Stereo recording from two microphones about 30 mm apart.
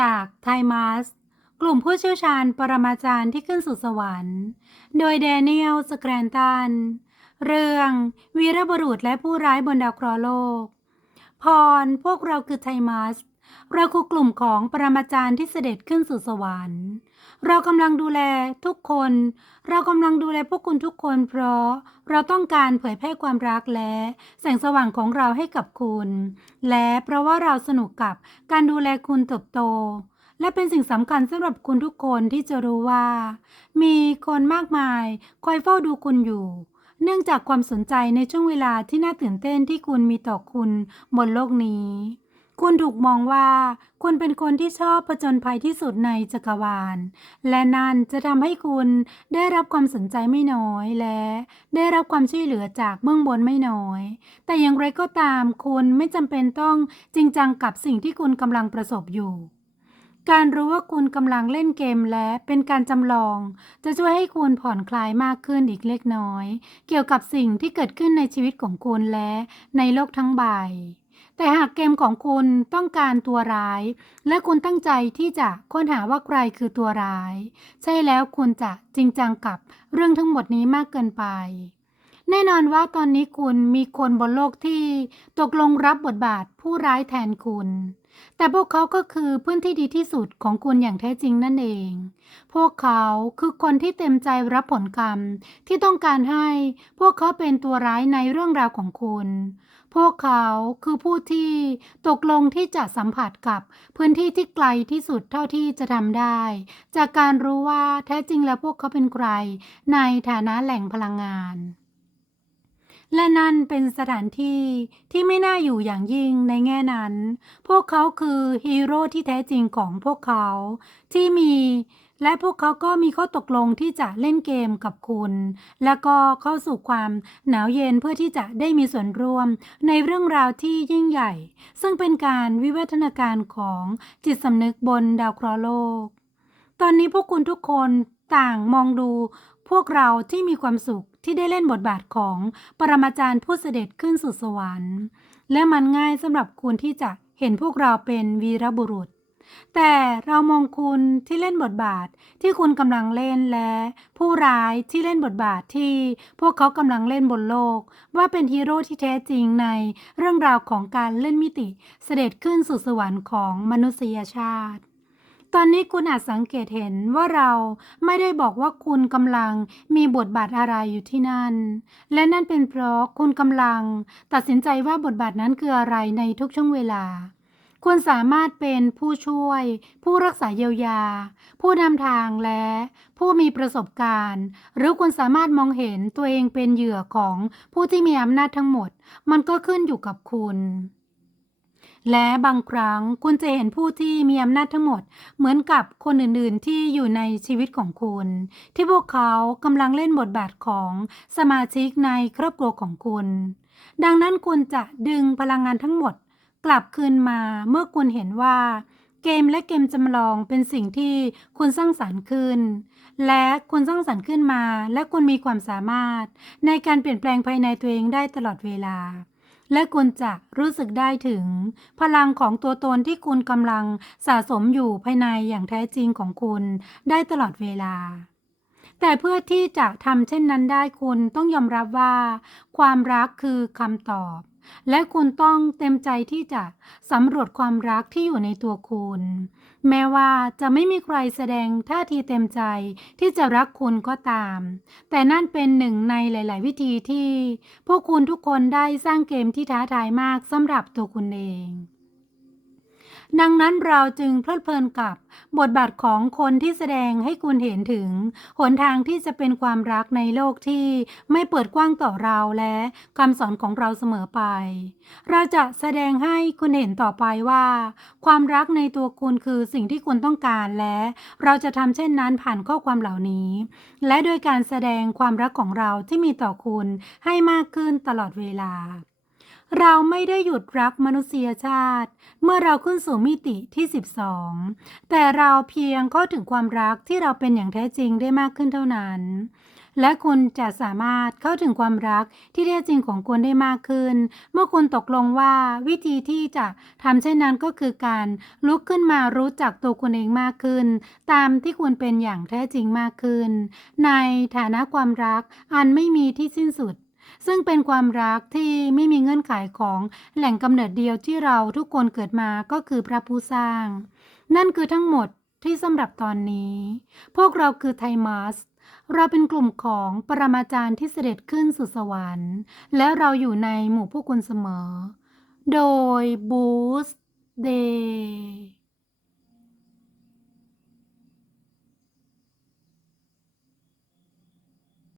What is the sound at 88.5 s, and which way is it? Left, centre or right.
Speech, right.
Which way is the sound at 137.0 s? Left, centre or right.
Right.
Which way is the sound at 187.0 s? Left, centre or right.
Centre.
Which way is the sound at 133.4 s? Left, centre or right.
Right.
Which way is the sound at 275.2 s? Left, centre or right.
Centre.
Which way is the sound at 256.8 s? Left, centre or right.
Centre.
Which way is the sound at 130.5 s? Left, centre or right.
Right.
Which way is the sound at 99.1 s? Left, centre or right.
Centre.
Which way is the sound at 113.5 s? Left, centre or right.
Right.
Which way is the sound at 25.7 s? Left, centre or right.
Right.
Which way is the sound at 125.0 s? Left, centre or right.
Right.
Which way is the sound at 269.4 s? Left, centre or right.
Right.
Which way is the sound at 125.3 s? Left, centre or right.
Right.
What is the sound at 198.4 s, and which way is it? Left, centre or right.
Speech, centre.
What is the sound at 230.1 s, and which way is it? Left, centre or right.
Speech, right.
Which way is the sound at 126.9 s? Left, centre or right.
Right.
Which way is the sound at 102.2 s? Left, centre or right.
Right.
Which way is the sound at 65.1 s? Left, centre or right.
Centre.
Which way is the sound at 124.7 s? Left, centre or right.
Right.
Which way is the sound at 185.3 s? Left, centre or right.
Right.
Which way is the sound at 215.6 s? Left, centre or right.
Centre.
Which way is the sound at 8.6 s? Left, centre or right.
Centre.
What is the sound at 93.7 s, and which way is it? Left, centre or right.
Speech, right.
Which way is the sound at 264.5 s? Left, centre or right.
Centre.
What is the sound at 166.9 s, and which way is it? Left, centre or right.
Speech, right.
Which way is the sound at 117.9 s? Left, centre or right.
Right.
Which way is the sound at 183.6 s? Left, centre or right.
Right.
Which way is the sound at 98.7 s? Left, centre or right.
Right.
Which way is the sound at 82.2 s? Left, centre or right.
Right.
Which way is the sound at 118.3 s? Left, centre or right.
Centre.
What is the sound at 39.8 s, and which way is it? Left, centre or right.
Speech, right.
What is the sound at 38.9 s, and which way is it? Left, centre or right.
Speech, centre.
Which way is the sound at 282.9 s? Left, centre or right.
Right.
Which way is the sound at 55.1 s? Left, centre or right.
Centre.